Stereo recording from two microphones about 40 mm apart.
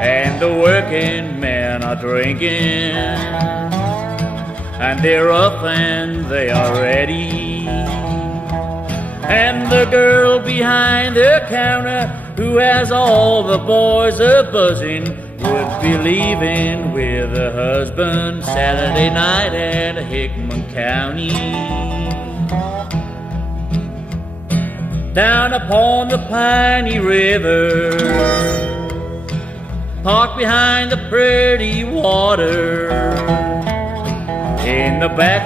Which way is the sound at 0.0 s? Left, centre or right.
Left.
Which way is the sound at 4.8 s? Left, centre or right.
Left.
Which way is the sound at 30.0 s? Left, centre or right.
Left.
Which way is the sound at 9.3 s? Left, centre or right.
Left.